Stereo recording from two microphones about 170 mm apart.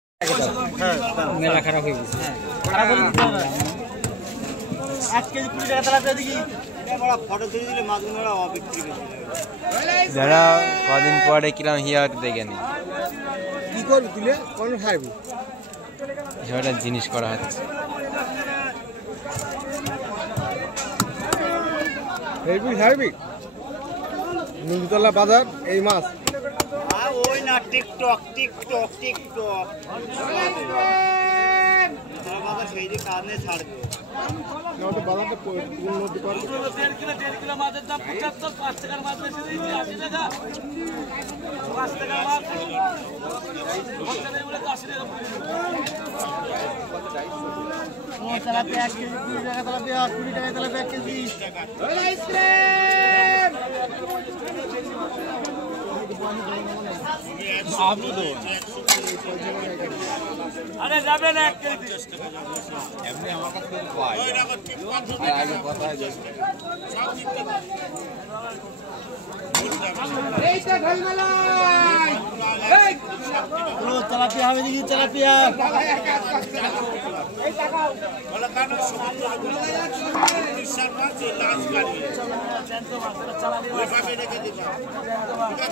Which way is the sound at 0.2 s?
Centre (ahead or behind).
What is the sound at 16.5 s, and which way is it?
Speech, 5° left (ahead or behind).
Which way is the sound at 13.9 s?
60° right (ahead or behind).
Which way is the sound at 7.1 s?
45° left (ahead or behind).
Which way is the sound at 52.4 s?
35° right (ahead or behind).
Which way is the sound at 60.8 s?
25° right (ahead or behind).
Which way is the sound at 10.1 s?
15° left (ahead or behind).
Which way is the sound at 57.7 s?
45° right (ahead or behind).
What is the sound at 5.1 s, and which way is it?
Speech, 10° right (ahead or behind).